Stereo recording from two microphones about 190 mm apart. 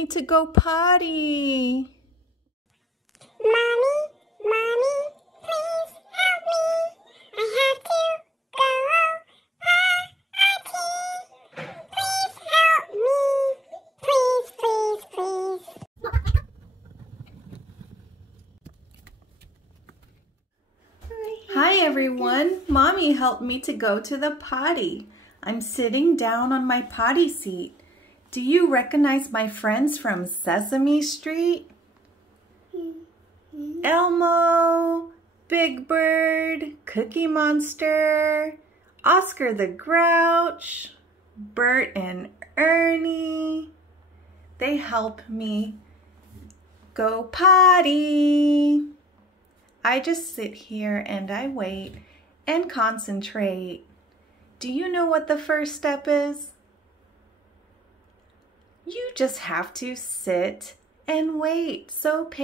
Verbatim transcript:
Need to go potty. Mommy, Mommy, please help me. I have to go potty. Please help me. Please, please, please. Hi everyone. Mommy helped me to go to the potty. I'm sitting down on my potty seat. Do you recognize my friends from Sesame Street? Mm-hmm. Elmo, Big Bird, Cookie Monster, Oscar the Grouch, Bert and Ernie. They help me go potty. I just sit here and I wait and concentrate. Do you know what the first step is? You just have to sit and wait. So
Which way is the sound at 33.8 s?
10° right (ahead or behind).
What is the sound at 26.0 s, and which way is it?
Speech, 15° left (ahead or behind).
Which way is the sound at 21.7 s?
15° left (ahead or behind).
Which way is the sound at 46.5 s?
Centre (ahead or behind).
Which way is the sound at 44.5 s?
5° right (ahead or behind).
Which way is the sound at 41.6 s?
10° right (ahead or behind).